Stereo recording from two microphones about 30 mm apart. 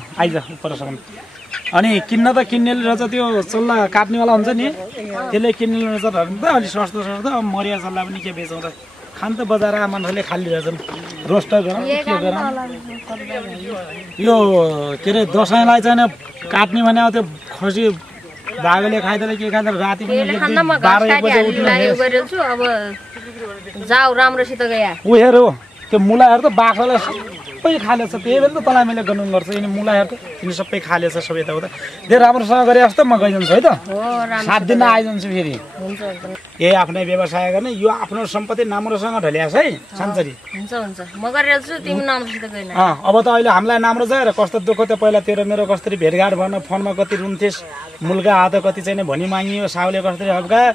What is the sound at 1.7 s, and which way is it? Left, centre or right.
Speech, centre.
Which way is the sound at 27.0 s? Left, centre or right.
Centre.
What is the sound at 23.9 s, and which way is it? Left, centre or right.
Speech, centre.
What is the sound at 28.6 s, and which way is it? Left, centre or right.
A man's voice, centre.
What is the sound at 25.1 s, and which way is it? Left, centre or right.
Speech, right.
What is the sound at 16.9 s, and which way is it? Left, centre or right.
A man's voice, centre.